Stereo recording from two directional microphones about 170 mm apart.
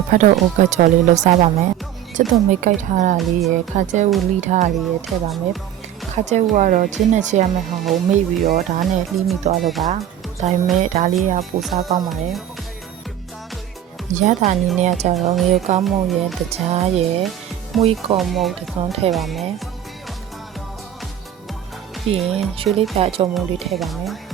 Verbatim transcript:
ဖတ်တော့အိုကကြော်လေးလှုပ်ရှားပါမယ်ချစ်တော်မိတ်ကြိုက်ထားတာလေးရယ်ခါကျဲဦးလှီးထားတာလေးရယ်ထည့်ပါမယ်ခါကျဲဦးကတော့ချင်းနဲ့ချရမယ့်ဟာကိုမေ့ပြီးတော့ဓာတ်နဲ့လှီးမိသွားလို့ပါဒါပေမဲ့ဒါလေးကပူစားကောင်းပါတယ်ရတာအနေနဲ့ကကြတော့ငရေကောင်းမုံရယ်တကြားရယ်မွေးကော်မုံတစ်စုံထည့်ပါမယ်ပြီးရင်ရွှေလေးပြအချုံမုံလေးထည့်ပါမယ်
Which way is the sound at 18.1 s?
Centre (ahead or behind).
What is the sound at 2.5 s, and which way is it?
A woman's voice, 45° right (ahead or behind).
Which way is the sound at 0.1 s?
45° right (ahead or behind).